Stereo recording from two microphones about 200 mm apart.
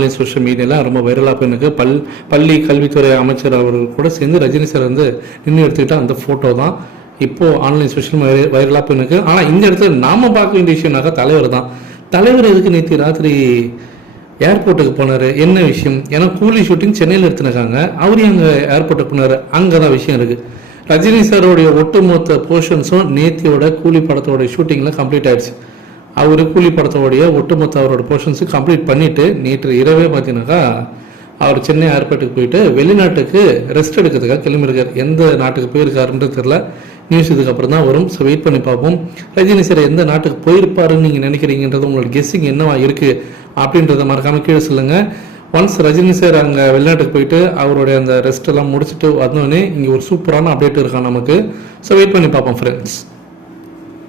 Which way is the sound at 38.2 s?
50° right (ahead or behind).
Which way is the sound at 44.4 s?
50° right (ahead or behind).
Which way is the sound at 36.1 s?
55° right (ahead or behind).